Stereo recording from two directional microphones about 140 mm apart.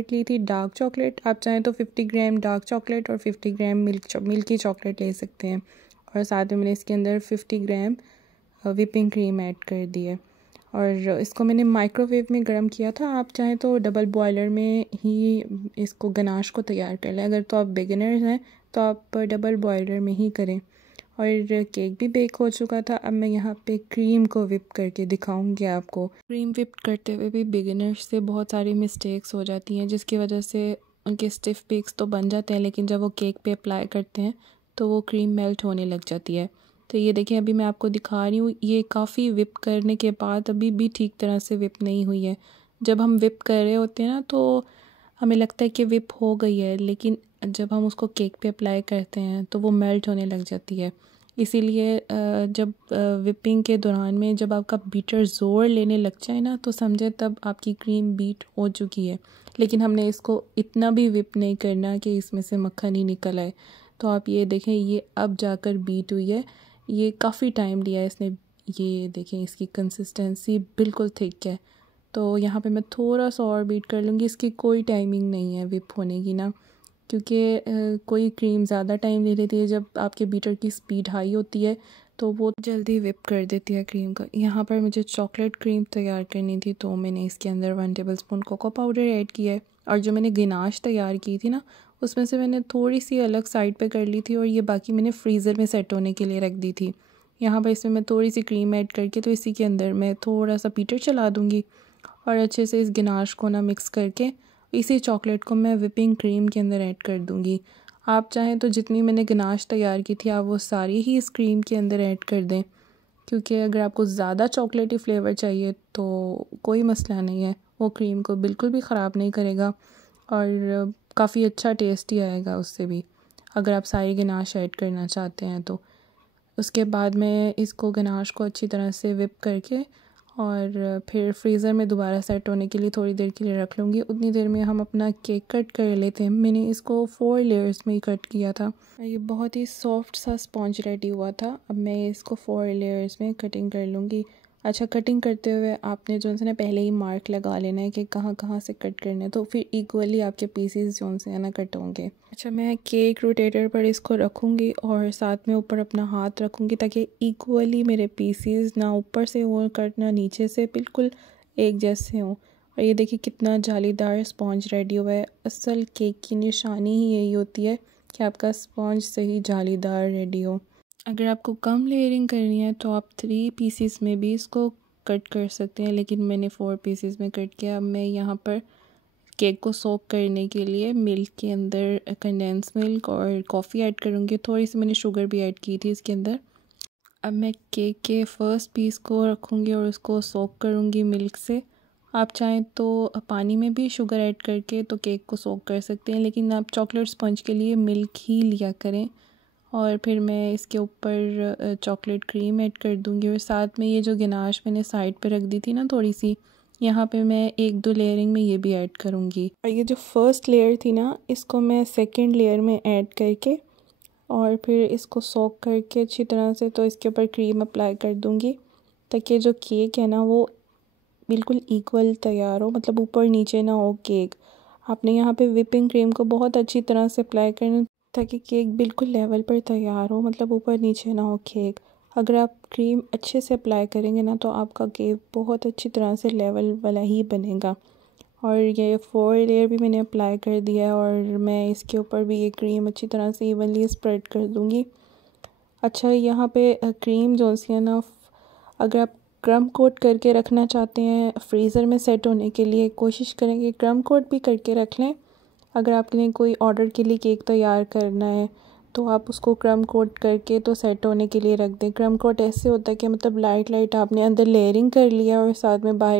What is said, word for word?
ली थी dark chocolate. आप चाहें तो फिफ्टी ग्राम डार्क चॉकलेट और fifty gram milk milky chocolate ले सकते हैं। और साथ में मैंने इसके अंदर fifty gram whipping cream add कर दी है और इसको मैंने माइक्रोवेव में गर्म किया था। आप चाहें तो डबल बॉयलर में ही इसको गनाश को तैयार कर लें। अगर तो आप बिगिनर्स हैं तो आप डबल बॉयलर में ही करें। और केक भी बेक हो चुका था। अब मैं यहाँ पे क्रीम को विप करके दिखाऊंगी आपको। क्रीम विप करते हुए भी बिगिनर्स से बहुत सारी मिस्टेक्स हो जाती हैं, जिसकी वजह से उनके स्टिफ बेक्स तो बन जाते हैं, लेकिन जब वो केक पे अप्लाई करते हैं तो वो क्रीम मेल्ट होने लग जाती है। तो ये देखिए अभी मैं आपको दिखा रही हूँ, ये काफ़ी विप करने के बाद अभी भी ठीक तरह से विप नहीं हुई है। जब हम विप कर रहे होते हैं ना तो हमें लगता है कि विप हो गई है, लेकिन जब हम उसको केक पे अप्लाई करते हैं तो वो मेल्ट होने लग जाती है। इसीलिए जब विपिंग के दौरान में जब आपका बीटर ज़ोर लेने लग जाए ना तो समझे तब आपकी क्रीम बीट हो चुकी है। लेकिन हमने इसको इतना भी विप नहीं करना कि इसमें से मक्खन ही निकल आए। तो आप ये देखें, ये अब जाकर बीट हुई है। ये काफ़ी टाइम लिया है इसने। ये देखें इसकी कंसिस्टेंसी बिल्कुल थिक है। तो यहाँ पे मैं थोड़ा सा और बीट कर लूँगी। इसकी कोई टाइमिंग नहीं है विप होने की ना, क्योंकि कोई क्रीम ज़्यादा टाइम ले लेती है। जब आपके बीटर की स्पीड हाई होती है तो वो जल्दी विप कर देती है क्रीम का। यहाँ पर मुझे चॉकलेट क्रीम तैयार करनी थी तो मैंने इसके अंदर one table spoon cocoa powder add किया है। और जो मैंने गनाश तैयार की थी ना उसमें से मैंने थोड़ी सी अलग साइड पे कर ली थी और ये बाकी मैंने फ्रीज़र में सेट होने के लिए रख दी थी। यहाँ पर इसमें मैं थोड़ी सी क्रीम ऐड करके तो इसी के अंदर मैं थोड़ा सा बीटर चला दूँगी और अच्छे से इस गनाश को ना मिक्स करके इसी चॉकलेट को मैं व्हिपिंग क्रीम के अंदर ऐड कर दूँगी। आप चाहें तो जितनी मैंने गनाश तैयार की थी आप वो सारी ही इस क्रीम के अंदर ऐड कर दें, क्योंकि अगर आपको ज़्यादा चॉकलेटी फ्लेवर चाहिए तो कोई मसला नहीं है, वो क्रीम को बिल्कुल भी ख़राब नहीं करेगा और काफ़ी अच्छा टेस्ट ही आएगा उससे भी, अगर आप सारी गनाश ऐड करना चाहते हैं तो। उसके बाद मैं इसको गनाश को अच्छी तरह से विप करके और फिर फ्रीज़र में दोबारा सेट होने के लिए थोड़ी देर के लिए रख लूँगी। उतनी देर में हम अपना केक कट कर लेते हैं। मैंने इसको फोर लेयर्स में ही कट किया था। ये बहुत ही सॉफ्ट सा स्पॉन्ज रेडी हुआ था। अब मैं इसको फोर लेयर्स में कटिंग कर लूँगी। अच्छा, कटिंग करते हुए आपने जो है ना पहले ही मार्क लगा लेना है कि कहाँ कहाँ से कट करना है, तो फिर इक्वली आपके पीसेस जो से है ना कट होंगे। अच्छा, मैं केक रोटेटर पर इसको रखूँगी और साथ में ऊपर अपना हाथ रखूँगी ताकि इक्वली मेरे पीसेस ना ऊपर से हो कट ना नीचे से, बिल्कुल एक जैसे हों। और ये देखिए कितना जालीदार स्पॉन्ज रेडी हुआ है। असल केक की निशानी ही यही होती है कि आपका स्पॉन्ज सही जालीदार रेडी हो। अगर आपको कम लेयरिंग करनी है तो आप थ्री पीसेस में भी इसको कट कर सकते हैं, लेकिन मैंने फोर पीसेस में कट किया। अब मैं यहाँ पर केक को सोक करने के लिए मिल्क के अंदर कंडेंस मिल्क और कॉफ़ी ऐड करूँगी। थोड़ी सी मैंने शुगर भी ऐड की थी इसके अंदर। अब मैं केक के फर्स्ट पीस को रखूँगी और उसको सोक करूँगी मिल्क से। आप चाहें तो पानी में भी शुगर ऐड करके तो केक को सोक कर सकते हैं, लेकिन आप चॉकलेट स्पंज के लिए मिल्क ही लिया करें। और फिर मैं इसके ऊपर चॉकलेट क्रीम ऐड कर दूंगी और साथ में ये जो गनाश मैंने साइड पे रख दी थी ना थोड़ी सी, यहाँ पे मैं एक दो लेयरिंग में ये भी ऐड करूँगी। और ये जो फर्स्ट लेयर थी ना इसको मैं सेकंड लेयर में ऐड करके और फिर इसको सोक करके अच्छी तरह से तो इसके ऊपर क्रीम अप्लाई कर दूँगी ताकि जो केक है ना वो बिल्कुल इक्वल तैयार हो, मतलब ऊपर नीचे ना हो केक। आपने यहाँ पे व्हिपिंग क्रीम को बहुत अच्छी तरह से अप्लाई करना ताकि केक बिल्कुल लेवल पर तैयार हो, मतलब ऊपर नीचे ना हो केक। अगर आप क्रीम अच्छे से अप्लाई करेंगे ना तो आपका केक बहुत अच्छी तरह से लेवल वाला ही बनेगा। और ये फोर लेयर भी मैंने अप्लाई कर दिया है और मैं इसके ऊपर भी ये क्रीम अच्छी तरह से इवनली स्प्रेड कर दूँगी। अच्छा, यहाँ पे क्रीम जो सी है ना, अगर आप क्रम कोट करके रखना चाहते हैं फ्रीज़र में सेट होने के लिए, कोशिश करें कि क्रम कोट भी करके रख लें। अगर आपने कोई ऑर्डर के लिए केक तैयार करना है तो आप उसको क्रम कोट करके तो सेट होने के लिए रख दें। क्रम कोट ऐसे होता है कि मतलब लाइट लाइट आपने अंदर लेयरिंग कर लिया और साथ में बाहर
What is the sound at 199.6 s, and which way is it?
Speech, 40° right (ahead or behind).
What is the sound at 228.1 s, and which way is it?
A woman's voice, 70° right (ahead or behind).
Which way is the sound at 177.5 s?
55° right (ahead or behind).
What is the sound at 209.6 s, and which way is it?
Speech, 75° right (ahead or behind).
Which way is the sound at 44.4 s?
45° right (ahead or behind).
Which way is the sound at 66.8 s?
35° right (ahead or behind).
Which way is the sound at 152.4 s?
65° right (ahead or behind).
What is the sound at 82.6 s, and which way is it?
Speech, 65° right (ahead or behind).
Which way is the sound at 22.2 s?
30° right (ahead or behind).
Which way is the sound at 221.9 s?
50° right (ahead or behind).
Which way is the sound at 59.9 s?
25° right (ahead or behind).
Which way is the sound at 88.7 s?
45° right (ahead or behind).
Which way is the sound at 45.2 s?
50° right (ahead or behind).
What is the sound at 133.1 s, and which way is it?
Speech, 35° right (ahead or behind).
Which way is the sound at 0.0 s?
35° right (ahead or behind).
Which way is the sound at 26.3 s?
65° right (ahead or behind).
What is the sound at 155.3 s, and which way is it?
Speech, 50° right (ahead or behind).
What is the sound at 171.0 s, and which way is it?
Speech, 75° right (ahead or behind).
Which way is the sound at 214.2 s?
50° right (ahead or behind).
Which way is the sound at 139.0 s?
55° right (ahead or behind).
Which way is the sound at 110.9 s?
45° right (ahead or behind).